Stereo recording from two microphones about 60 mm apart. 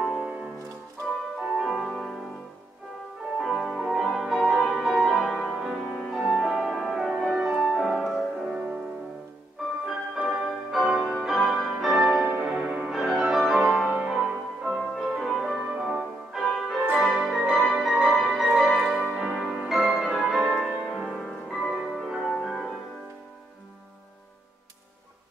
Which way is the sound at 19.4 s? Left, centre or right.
Centre.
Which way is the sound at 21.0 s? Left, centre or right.
Centre.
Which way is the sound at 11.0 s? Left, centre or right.
Centre.